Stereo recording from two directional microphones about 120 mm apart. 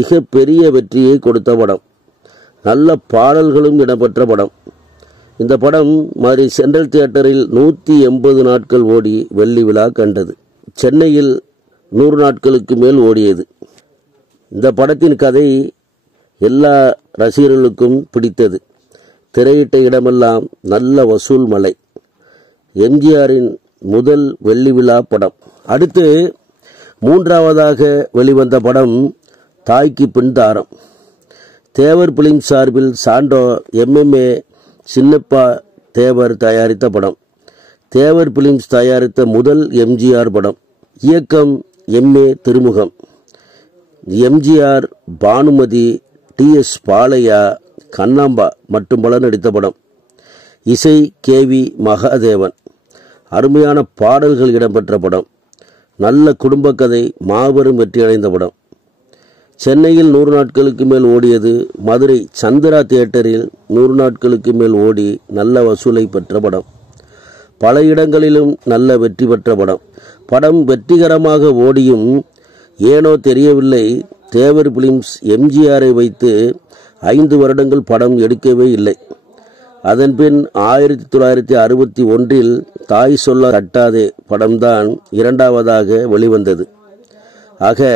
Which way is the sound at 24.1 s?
35° right (ahead or behind).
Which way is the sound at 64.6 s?
40° right (ahead or behind).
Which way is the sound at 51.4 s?
45° right (ahead or behind).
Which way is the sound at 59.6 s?
30° right (ahead or behind).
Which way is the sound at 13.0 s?
55° right (ahead or behind).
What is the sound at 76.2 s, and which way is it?
A man's voice, 30° right (ahead or behind).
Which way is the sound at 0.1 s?
40° right (ahead or behind).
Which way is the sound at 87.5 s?
30° right (ahead or behind).